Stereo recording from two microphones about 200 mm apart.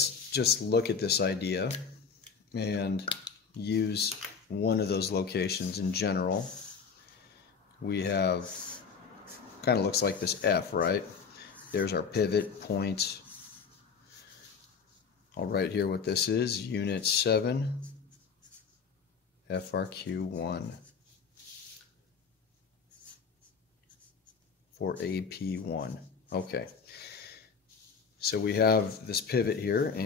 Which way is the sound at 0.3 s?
55° left (ahead or behind).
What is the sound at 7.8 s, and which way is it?
Speech, 55° left (ahead or behind).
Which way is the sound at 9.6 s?
55° left (ahead or behind).